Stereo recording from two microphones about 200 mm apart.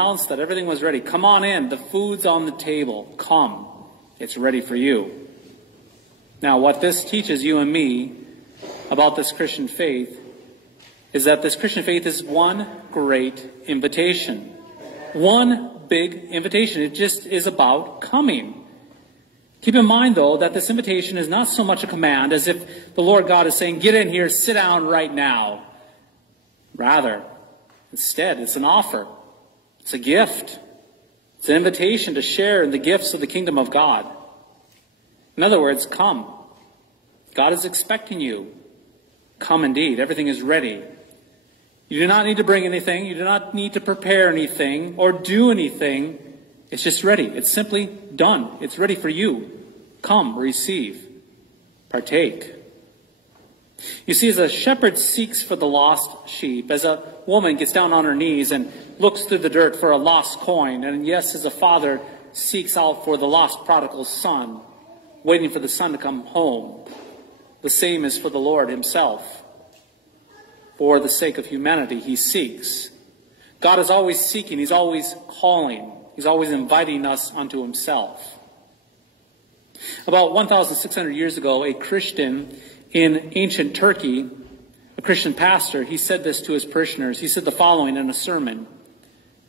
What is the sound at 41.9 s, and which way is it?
A man's voice, 65° right (ahead or behind).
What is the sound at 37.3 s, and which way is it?
A man's voice, 60° right (ahead or behind).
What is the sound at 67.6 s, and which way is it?
A man's voice, 60° right (ahead or behind).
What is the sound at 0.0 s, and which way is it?
A man's voice, 65° right (ahead or behind).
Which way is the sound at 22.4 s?
65° right (ahead or behind).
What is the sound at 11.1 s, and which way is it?
A man's voice, 60° right (ahead or behind).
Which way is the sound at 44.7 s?
60° right (ahead or behind).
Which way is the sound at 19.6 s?
65° right (ahead or behind).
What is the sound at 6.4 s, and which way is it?
A man's voice, 60° right (ahead or behind).